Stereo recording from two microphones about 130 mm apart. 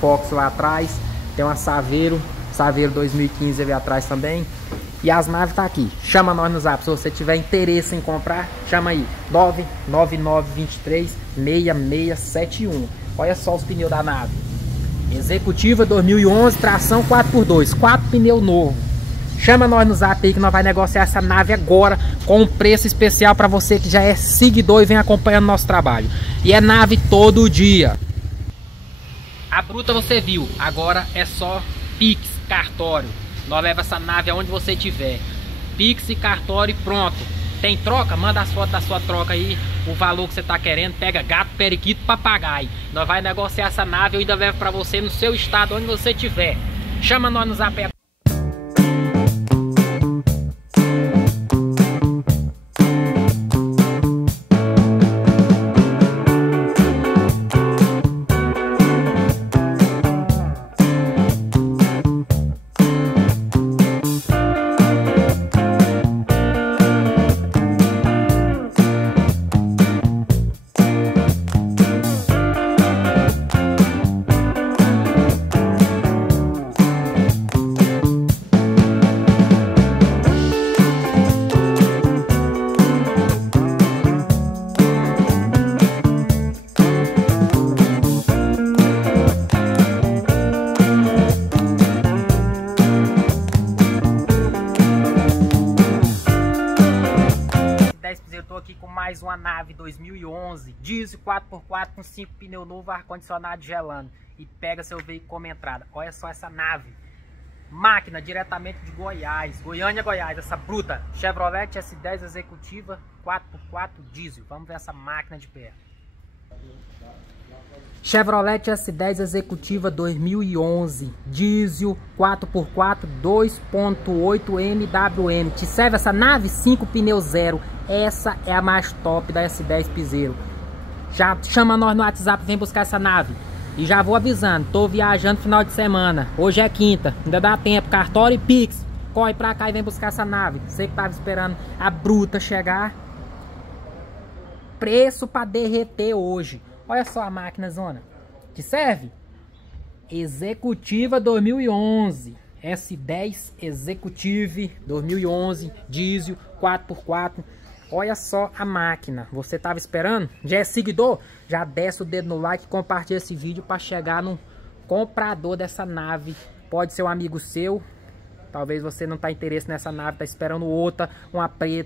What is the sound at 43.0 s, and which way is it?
Speech, 15° left (ahead or behind).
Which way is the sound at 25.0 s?
5° left (ahead or behind).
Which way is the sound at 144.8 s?
15° left (ahead or behind).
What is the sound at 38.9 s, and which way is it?
Speech, centre (ahead or behind).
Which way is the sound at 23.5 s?
25° left (ahead or behind).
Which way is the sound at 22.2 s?
Centre (ahead or behind).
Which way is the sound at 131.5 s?
30° left (ahead or behind).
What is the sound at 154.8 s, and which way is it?
A man's voice, 25° left (ahead or behind).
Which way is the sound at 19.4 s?
20° left (ahead or behind).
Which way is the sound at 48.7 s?
Centre (ahead or behind).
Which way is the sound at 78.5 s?
Centre (ahead or behind).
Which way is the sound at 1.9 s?
35° left (ahead or behind).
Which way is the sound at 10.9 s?
25° left (ahead or behind).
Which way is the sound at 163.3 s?
35° left (ahead or behind).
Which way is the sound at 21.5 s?
15° left (ahead or behind).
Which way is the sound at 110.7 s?
20° left (ahead or behind).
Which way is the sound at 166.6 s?
20° left (ahead or behind).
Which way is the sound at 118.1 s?
20° left (ahead or behind).